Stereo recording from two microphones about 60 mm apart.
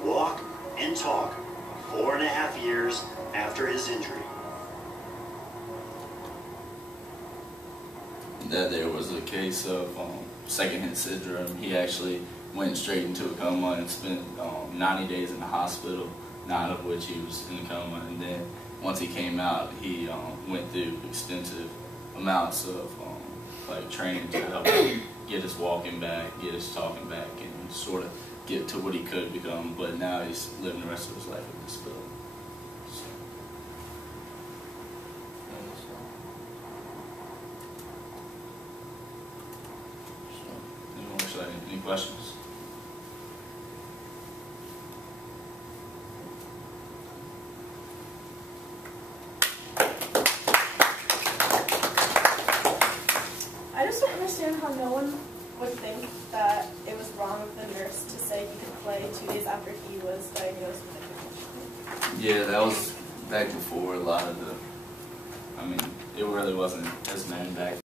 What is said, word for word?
walk and talk four and a half years after his injury. That there was a case of um, secondhand syndrome. He actually went straight into a coma and spent um, ninety days in the hospital, nine of which he was in a coma. And then once he came out, he um, went through extensive amounts of um, like training to help him get his walking back, get his talking back, and sort of get to what he could become. But now he's living the rest of his life with disability. So. So, anyone, any questions? I just don't understand how no one would think that it was wrong of the nurse to say he could play two days after he was diagnosed with a concussion. Yeah, that was back before a lot of the, I mean, it really wasn't as known back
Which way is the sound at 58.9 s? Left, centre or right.
Right.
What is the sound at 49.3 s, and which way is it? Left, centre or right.
Clapping, right.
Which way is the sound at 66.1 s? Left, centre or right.
Centre.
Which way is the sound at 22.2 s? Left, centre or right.
Centre.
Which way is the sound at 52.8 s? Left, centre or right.
Right.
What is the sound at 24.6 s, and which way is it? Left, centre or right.
Cough, right.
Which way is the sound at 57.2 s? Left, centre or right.
Right.